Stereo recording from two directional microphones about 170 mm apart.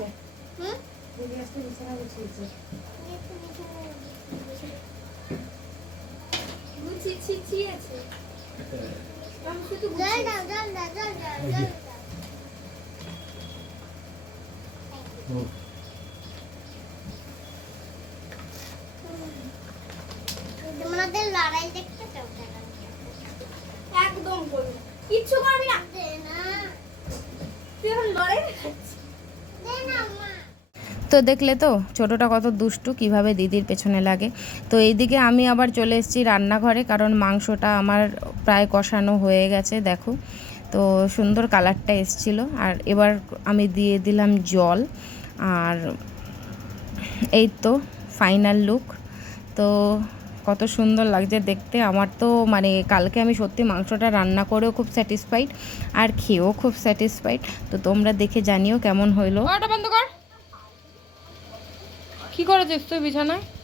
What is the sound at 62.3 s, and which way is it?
Speech, 5° right (ahead or behind).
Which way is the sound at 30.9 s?
20° left (ahead or behind).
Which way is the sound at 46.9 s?
10° left (ahead or behind).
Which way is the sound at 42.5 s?
15° left (ahead or behind).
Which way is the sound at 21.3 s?
Centre (ahead or behind).